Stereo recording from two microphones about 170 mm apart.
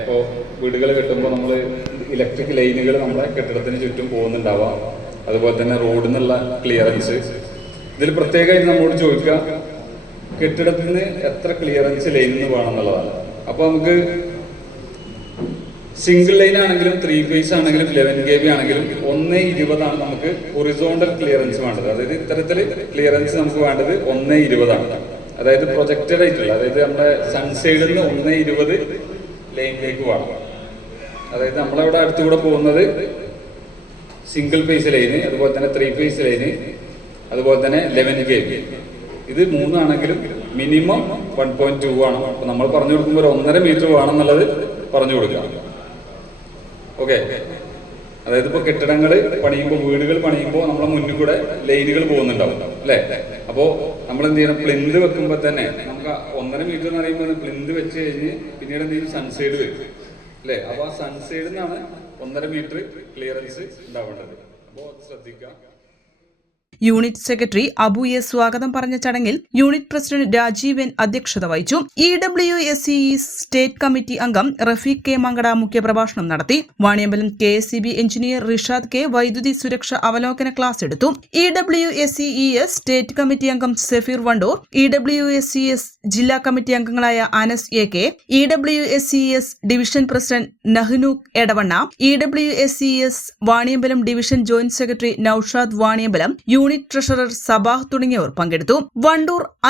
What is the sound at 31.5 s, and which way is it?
A man's voice, 60° right (ahead or behind).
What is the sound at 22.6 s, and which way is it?
A man's voice, 45° right (ahead or behind).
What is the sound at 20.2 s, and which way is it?
A man's voice, 50° right (ahead or behind).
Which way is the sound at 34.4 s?
70° right (ahead or behind).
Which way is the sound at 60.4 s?
65° right (ahead or behind).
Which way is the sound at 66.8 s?
Centre (ahead or behind).